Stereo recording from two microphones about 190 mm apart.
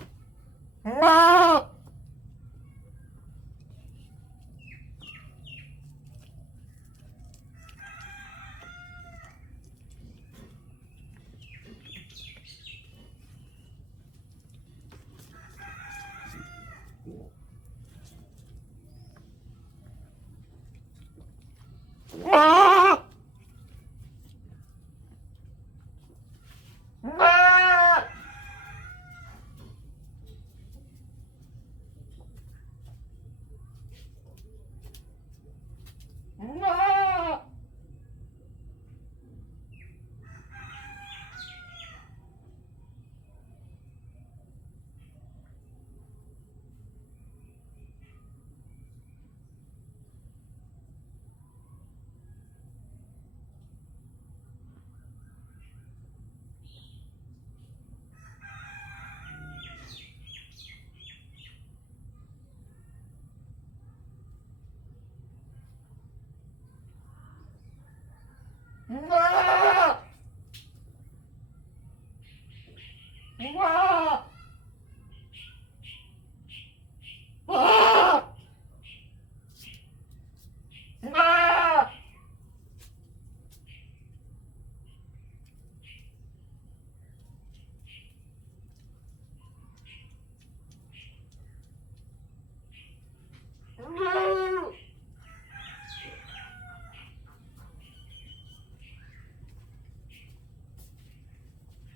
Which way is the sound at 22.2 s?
5° left (ahead or behind).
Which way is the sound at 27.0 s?
20° left (ahead or behind).